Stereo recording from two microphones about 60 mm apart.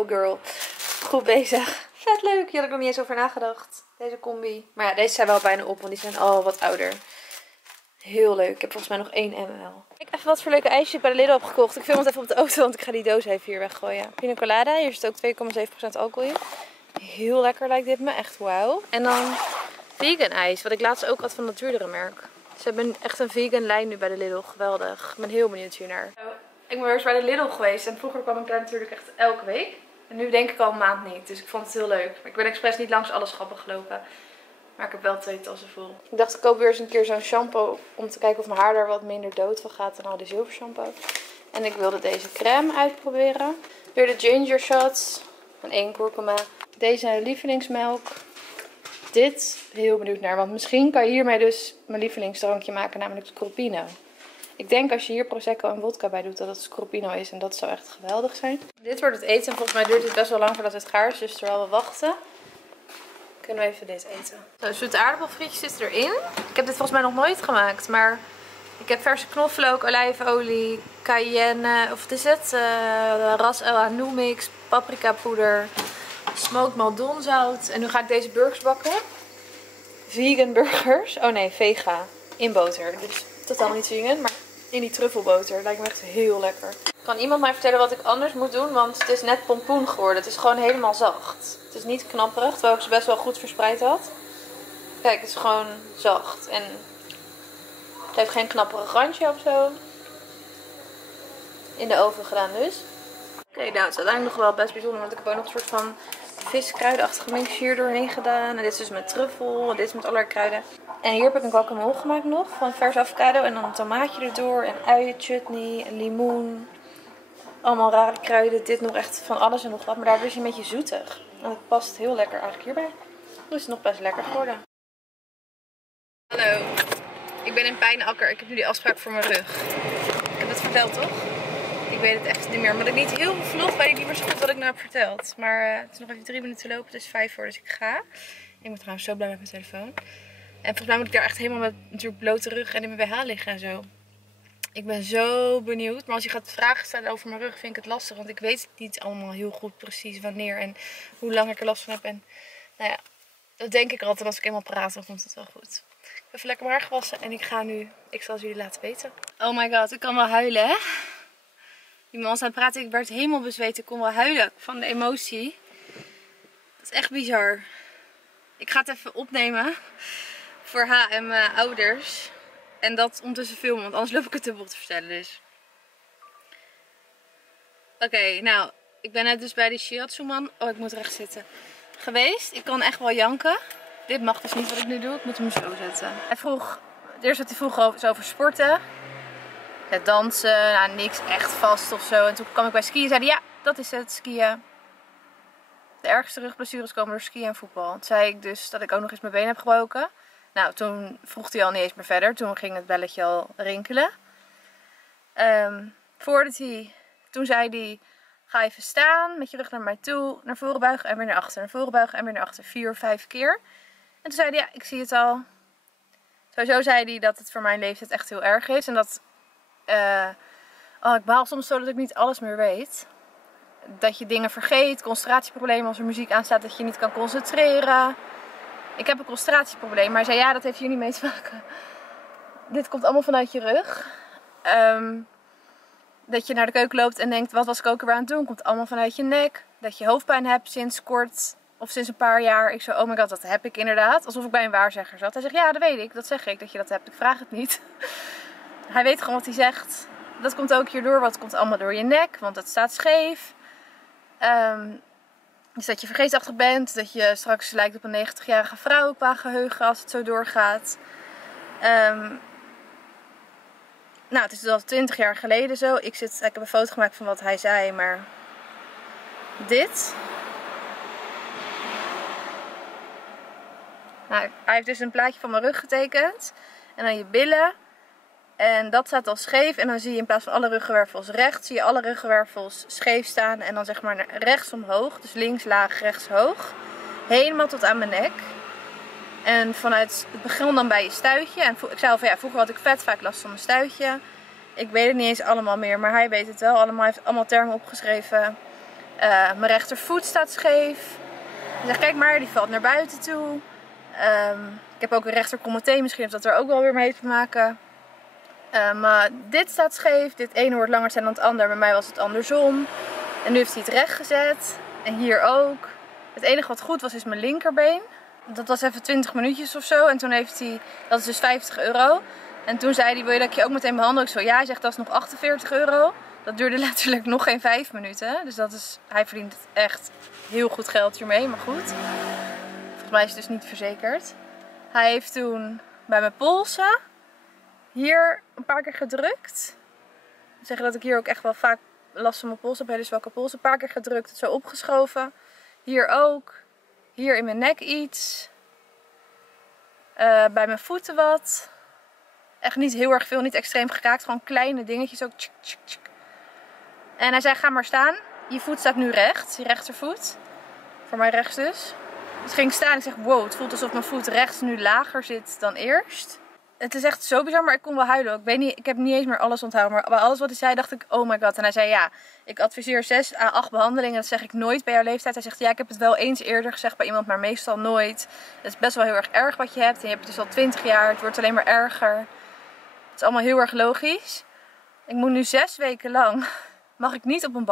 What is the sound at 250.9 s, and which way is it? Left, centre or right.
Speech, centre.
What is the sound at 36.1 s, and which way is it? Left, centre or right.
Speech, centre.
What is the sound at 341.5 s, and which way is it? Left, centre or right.
Speech, centre.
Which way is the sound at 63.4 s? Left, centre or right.
Centre.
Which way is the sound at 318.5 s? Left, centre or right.
Centre.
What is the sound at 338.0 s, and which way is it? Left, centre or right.
A woman's voice, centre.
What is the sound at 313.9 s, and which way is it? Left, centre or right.
Speech, centre.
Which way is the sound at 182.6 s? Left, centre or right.
Centre.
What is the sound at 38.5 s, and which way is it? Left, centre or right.
Speech, centre.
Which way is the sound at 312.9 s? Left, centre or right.
Right.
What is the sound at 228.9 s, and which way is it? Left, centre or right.
A woman's voice, centre.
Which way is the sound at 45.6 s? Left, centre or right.
Centre.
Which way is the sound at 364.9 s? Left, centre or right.
Centre.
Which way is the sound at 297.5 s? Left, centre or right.
Centre.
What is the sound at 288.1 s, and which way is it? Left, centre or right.
Speech, centre.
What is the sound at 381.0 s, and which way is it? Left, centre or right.
Speech, right.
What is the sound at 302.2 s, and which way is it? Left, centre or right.
Speech, right.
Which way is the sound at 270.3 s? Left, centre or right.
Centre.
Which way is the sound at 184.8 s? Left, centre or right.
Centre.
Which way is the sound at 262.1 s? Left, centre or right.
Centre.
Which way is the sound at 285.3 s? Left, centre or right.
Centre.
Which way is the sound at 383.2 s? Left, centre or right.
Centre.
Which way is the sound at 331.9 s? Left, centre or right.
Right.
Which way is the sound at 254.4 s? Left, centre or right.
Centre.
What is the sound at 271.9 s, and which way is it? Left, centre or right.
Vehicle, right.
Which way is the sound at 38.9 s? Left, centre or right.
Centre.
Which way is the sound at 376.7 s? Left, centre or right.
Centre.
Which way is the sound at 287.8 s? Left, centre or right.
Right.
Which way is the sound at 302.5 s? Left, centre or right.
Centre.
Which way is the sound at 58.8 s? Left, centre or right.
Centre.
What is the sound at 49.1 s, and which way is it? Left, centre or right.
Speech, centre.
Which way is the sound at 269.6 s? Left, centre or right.
Centre.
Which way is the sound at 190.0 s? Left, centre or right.
Centre.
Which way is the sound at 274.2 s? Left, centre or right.
Centre.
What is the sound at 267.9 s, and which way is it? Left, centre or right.
Speech, centre.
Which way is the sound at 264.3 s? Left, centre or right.
Centre.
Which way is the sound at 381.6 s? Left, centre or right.
Centre.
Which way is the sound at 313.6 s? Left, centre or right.
Centre.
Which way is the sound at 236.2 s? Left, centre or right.
Centre.